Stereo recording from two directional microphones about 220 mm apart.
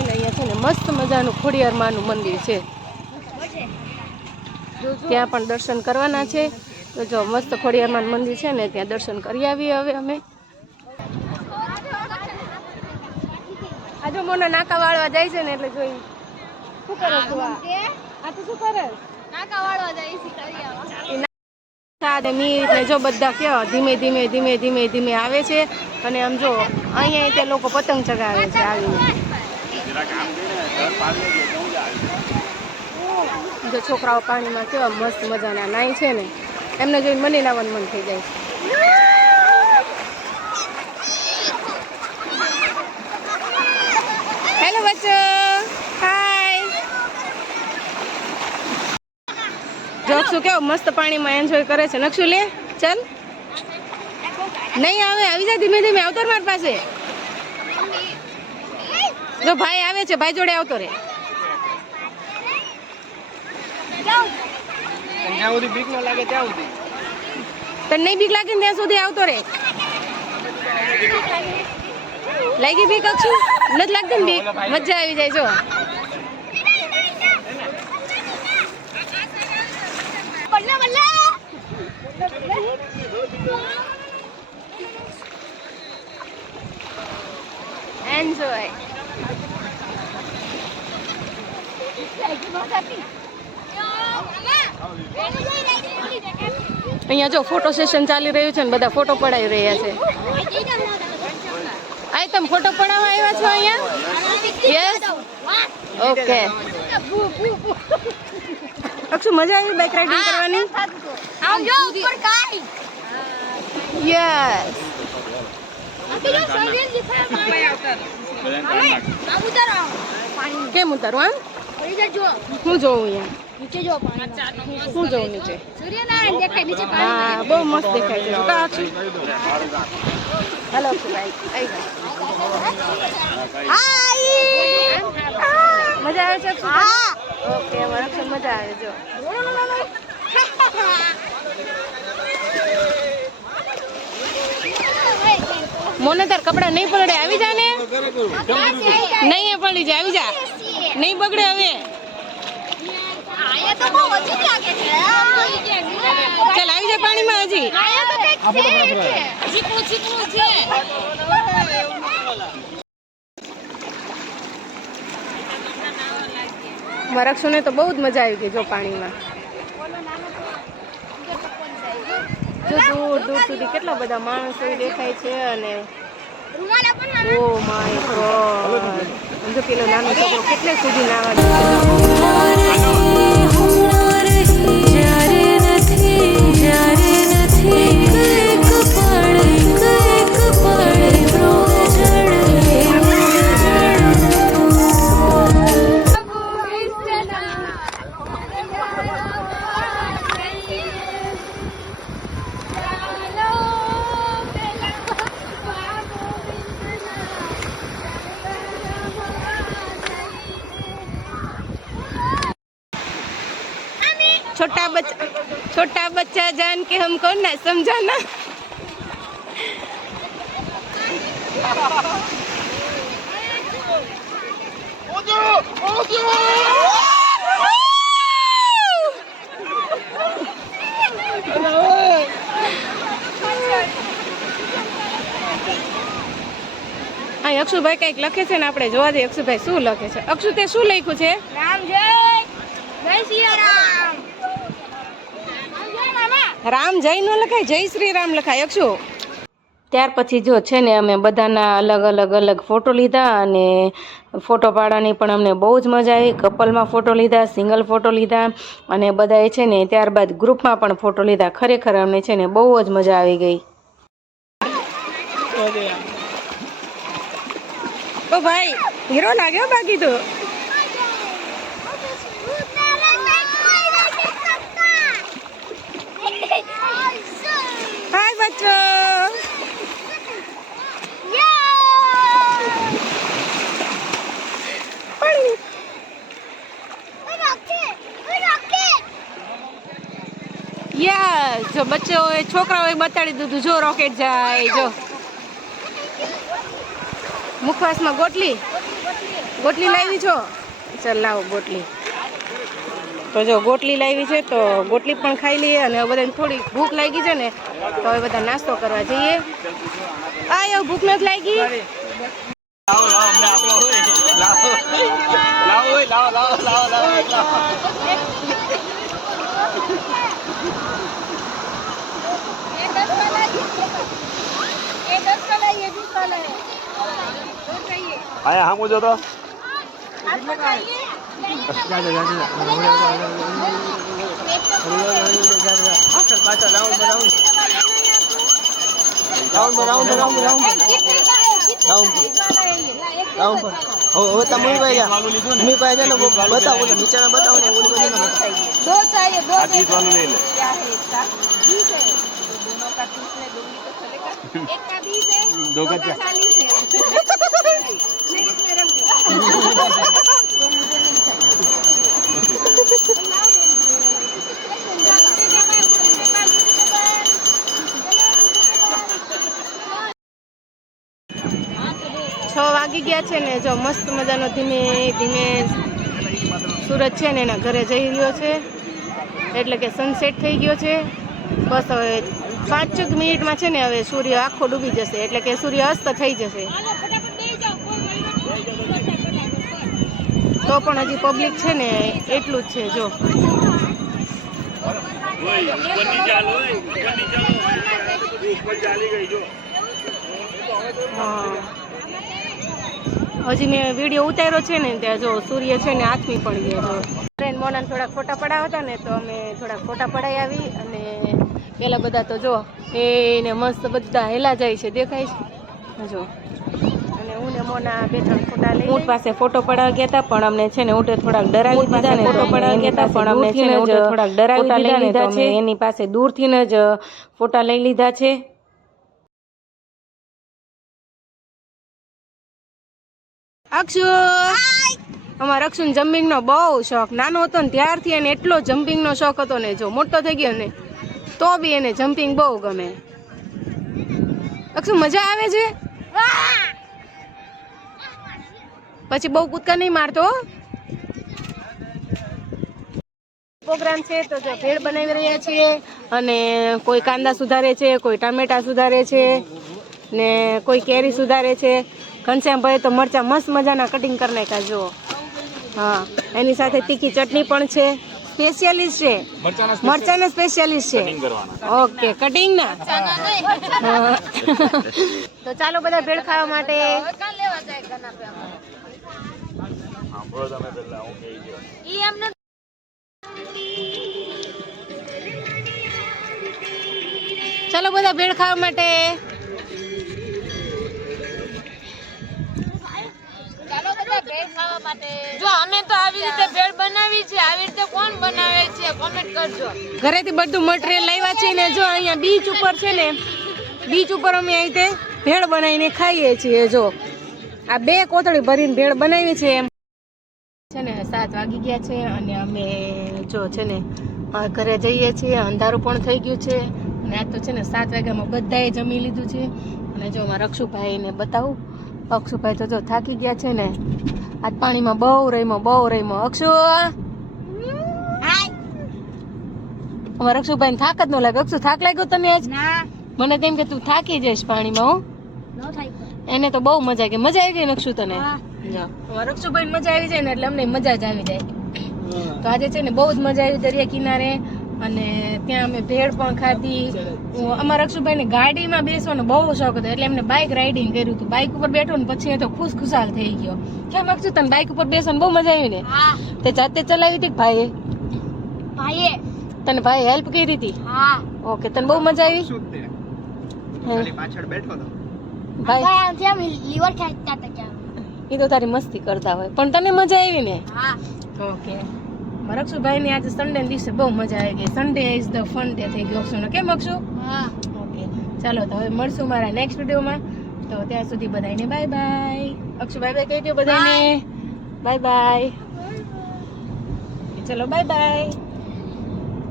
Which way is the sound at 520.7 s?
25° left (ahead or behind).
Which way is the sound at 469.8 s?
10° right (ahead or behind).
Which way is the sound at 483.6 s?
30° right (ahead or behind).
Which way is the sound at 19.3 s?
Centre (ahead or behind).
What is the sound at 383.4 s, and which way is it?
Speech, 5° left (ahead or behind).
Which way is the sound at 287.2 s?
10° left (ahead or behind).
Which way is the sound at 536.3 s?
25° left (ahead or behind).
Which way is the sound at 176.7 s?
35° right (ahead or behind).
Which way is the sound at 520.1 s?
45° left (ahead or behind).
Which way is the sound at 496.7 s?
10° left (ahead or behind).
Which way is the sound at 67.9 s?
5° left (ahead or behind).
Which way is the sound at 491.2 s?
45° right (ahead or behind).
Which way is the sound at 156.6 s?
Centre (ahead or behind).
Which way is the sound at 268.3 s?
5° left (ahead or behind).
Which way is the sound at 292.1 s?
Centre (ahead or behind).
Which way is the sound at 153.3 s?
15° left (ahead or behind).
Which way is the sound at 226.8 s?
15° right (ahead or behind).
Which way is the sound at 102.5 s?
15° right (ahead or behind).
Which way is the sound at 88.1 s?
5° left (ahead or behind).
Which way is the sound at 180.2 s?
25° left (ahead or behind).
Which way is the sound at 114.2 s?
Centre (ahead or behind).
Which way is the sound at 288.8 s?
10° right (ahead or behind).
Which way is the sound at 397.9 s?
45° right (ahead or behind).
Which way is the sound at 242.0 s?
10° left (ahead or behind).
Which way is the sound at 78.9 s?
40° right (ahead or behind).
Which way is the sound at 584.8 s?
30° left (ahead or behind).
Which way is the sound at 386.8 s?
30° left (ahead or behind).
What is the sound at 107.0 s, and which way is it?
Speech, 50° left (ahead or behind).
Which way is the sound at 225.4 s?
15° right (ahead or behind).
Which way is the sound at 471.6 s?
15° right (ahead or behind).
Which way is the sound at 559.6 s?
20° left (ahead or behind).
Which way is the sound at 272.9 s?
10° left (ahead or behind).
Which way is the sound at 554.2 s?
45° left (ahead or behind).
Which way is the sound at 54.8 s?
5° left (ahead or behind).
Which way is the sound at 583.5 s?
40° left (ahead or behind).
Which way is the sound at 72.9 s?
Centre (ahead or behind).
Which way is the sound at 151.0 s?
5° left (ahead or behind).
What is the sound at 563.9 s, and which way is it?
Speech, 20° left (ahead or behind).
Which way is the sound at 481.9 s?
5° left (ahead or behind).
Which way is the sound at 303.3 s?
5° left (ahead or behind).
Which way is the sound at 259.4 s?
Centre (ahead or behind).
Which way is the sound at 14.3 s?
10° right (ahead or behind).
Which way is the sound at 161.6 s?
35° left (ahead or behind).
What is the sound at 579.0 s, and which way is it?
Speech, centre (ahead or behind).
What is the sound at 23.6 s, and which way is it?
Speech, centre (ahead or behind).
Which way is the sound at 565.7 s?
20° left (ahead or behind).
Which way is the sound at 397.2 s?
50° right (ahead or behind).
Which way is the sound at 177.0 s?
50° right (ahead or behind).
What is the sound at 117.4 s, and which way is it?
Speech, 40° left (ahead or behind).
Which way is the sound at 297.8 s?
Centre (ahead or behind).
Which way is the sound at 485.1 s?
30° right (ahead or behind).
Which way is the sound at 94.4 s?
40° left (ahead or behind).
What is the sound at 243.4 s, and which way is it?
Speech, 55° left (ahead or behind).